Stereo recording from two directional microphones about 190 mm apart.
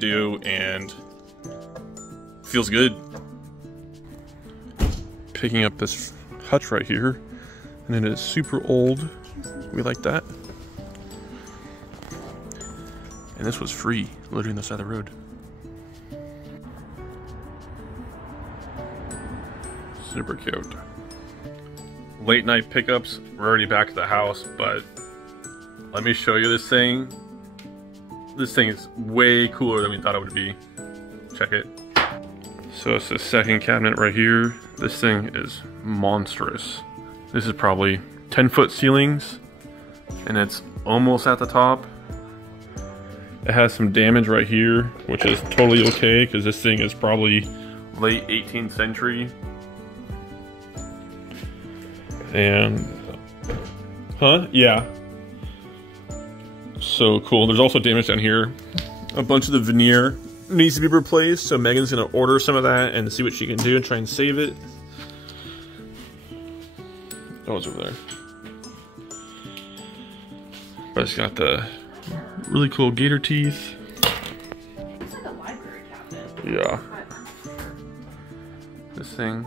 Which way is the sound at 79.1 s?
25° left (ahead or behind).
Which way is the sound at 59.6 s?
20° left (ahead or behind).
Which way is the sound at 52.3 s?
35° left (ahead or behind).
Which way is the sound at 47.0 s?
50° left (ahead or behind).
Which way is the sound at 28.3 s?
25° left (ahead or behind).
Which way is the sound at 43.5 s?
40° left (ahead or behind).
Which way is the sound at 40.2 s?
25° left (ahead or behind).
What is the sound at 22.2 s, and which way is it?
Speech, 15° left (ahead or behind).